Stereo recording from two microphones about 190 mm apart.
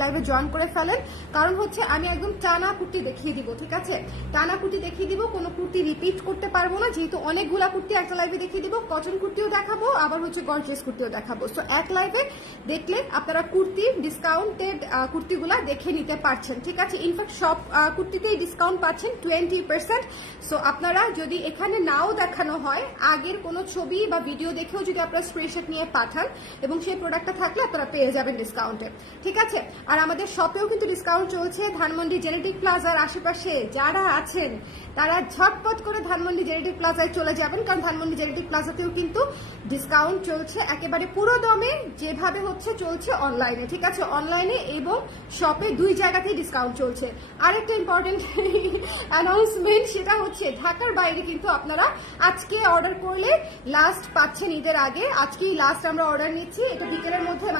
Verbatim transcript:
লাইভে জয়েন করে ফেলেন, কারণ হচ্ছে আমি একদম টানা কুর্তি দেখিয়ে দিব, ঠিক আছে? টানা কুর্তি দেখিয়ে দিব, কোনো কুর্তি রিপিট করতে পারবো না, যেহেতু অনেকগুলা কুর্তি একটা লাইভে দেখিয়ে দিব। কটন কুর্তিও দেখাবো, আবার হচ্ছে গর্জিয়াস কুর্তিও দেখাবো। সো এক লাইভে দেখলে আপনারা কুর্তি ডিসকাউন্টেড কুর্তিগুলা দেখে নিতে পারছেন, ঠিক আছে? ইনফ্যাক্ট সব কুর্তিতেই ডিসকাউন্ট পাচ্ছেন টোয়েন্টি পার্সেন্ট। সো আপনারা যদি এখানে নাও দেখানো হয়, আগের কোনো ছবি বা ভিডিও দেখেও যদি আপনারা স্ক্রিনশট নিয়ে পাঠান এবং সেই প্রোডাক্টটা থাকলে আপনারা পেয়ে যাবেন ডিসকাউন্টে, ঠিক আছে? আর আমাদের শপেও কিন্তু ডিসকাউন্ট চলছে। ধানমন্ডি জেনেটিক প্লাজার আশেপাশে যারা আছেন তারা ঝটপট করে ধানমন্ডি জেনেটিক প্লাজায় চলে যাবেন, কারণ ধানমন্ডি জেনেটিক প্লাজাতেও কিন্তু ডিসকাউন্ট চলছে একেবারে পুরো দমে, যেভাবে হচ্ছে চলছে অনলাইনে, ঠিক আছে? অনলাইনে এবং শপে দুই জায়গাতেই ডিসকাউন্ট চলছে। আরেকটা ইম্পর্টেন্ট অ্যানাউন্সমেন্ট, সেটা হচ্ছে ঢাকার বাইরে কিন্তু আপনারা আজকে অর্ডার করলে লাস্ট পাচ্ছেন ঈদের আগে। আজকেই লাস্ট আমরা অর্ডার নিচ্ছি, এটা বিকেলের মধ্যে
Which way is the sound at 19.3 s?
20° left (ahead or behind).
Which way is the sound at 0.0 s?
15° left (ahead or behind).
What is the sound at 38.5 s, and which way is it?
A woman's voice, 20° left (ahead or behind).